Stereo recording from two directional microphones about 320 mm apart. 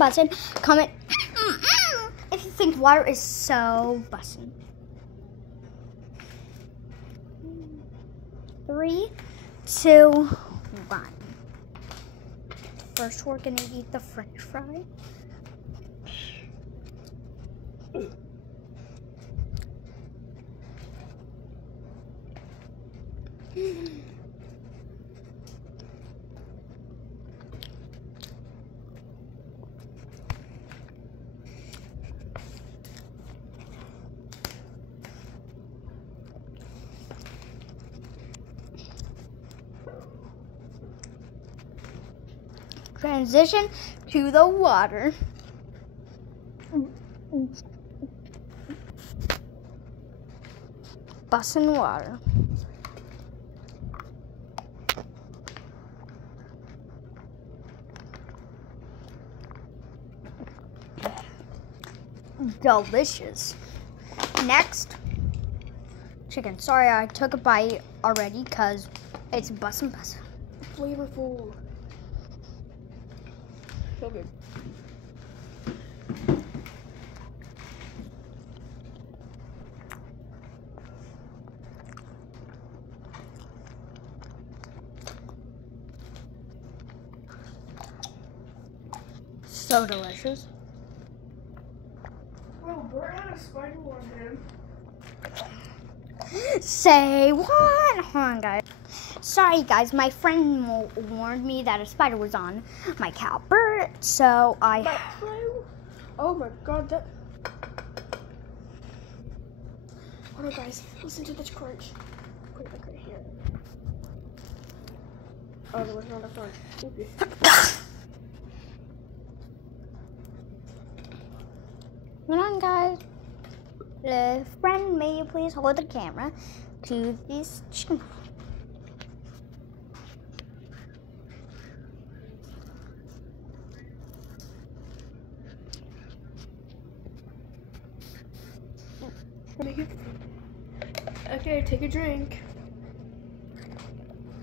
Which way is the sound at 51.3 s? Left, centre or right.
Centre.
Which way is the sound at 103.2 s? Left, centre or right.
Centre.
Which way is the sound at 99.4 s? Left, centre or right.
Centre.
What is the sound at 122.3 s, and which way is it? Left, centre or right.
A child's voice, centre.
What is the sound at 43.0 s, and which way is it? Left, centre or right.
A woman's voice, centre.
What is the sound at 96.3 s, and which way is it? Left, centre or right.
Speech, centre.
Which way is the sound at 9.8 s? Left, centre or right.
Centre.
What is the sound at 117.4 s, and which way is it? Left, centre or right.
Sneeze, left.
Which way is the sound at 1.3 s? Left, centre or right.
Centre.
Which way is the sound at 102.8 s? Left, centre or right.
Centre.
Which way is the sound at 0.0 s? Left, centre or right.
Centre.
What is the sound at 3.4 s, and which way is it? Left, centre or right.
Speech, centre.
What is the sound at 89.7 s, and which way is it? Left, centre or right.
Speech, left.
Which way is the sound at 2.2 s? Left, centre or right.
Left.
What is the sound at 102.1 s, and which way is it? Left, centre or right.
Speech, centre.